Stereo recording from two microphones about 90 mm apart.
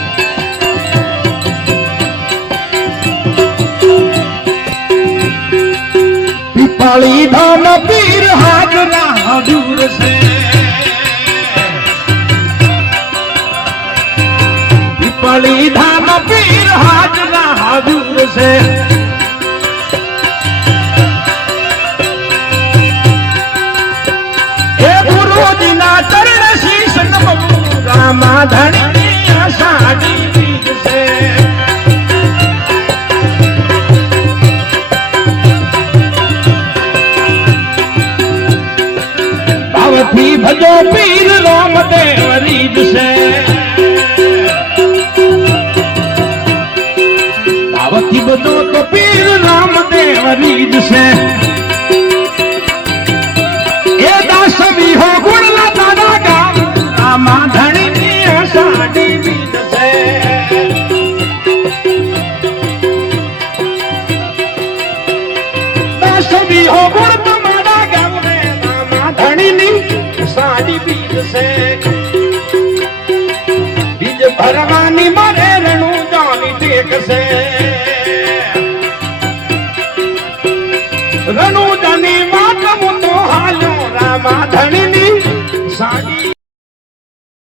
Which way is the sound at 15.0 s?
35° right (ahead or behind).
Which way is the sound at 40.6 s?
35° right (ahead or behind).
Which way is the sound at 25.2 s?
35° right (ahead or behind).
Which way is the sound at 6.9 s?
35° right (ahead or behind).